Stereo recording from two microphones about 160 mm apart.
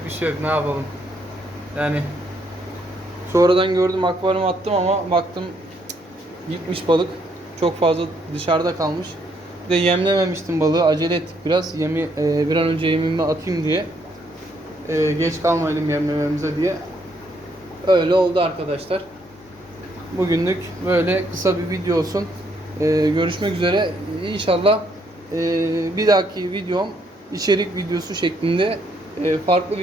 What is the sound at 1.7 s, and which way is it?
Speech, 10° right (ahead or behind).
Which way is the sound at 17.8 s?
30° right (ahead or behind).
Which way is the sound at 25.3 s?
20° right (ahead or behind).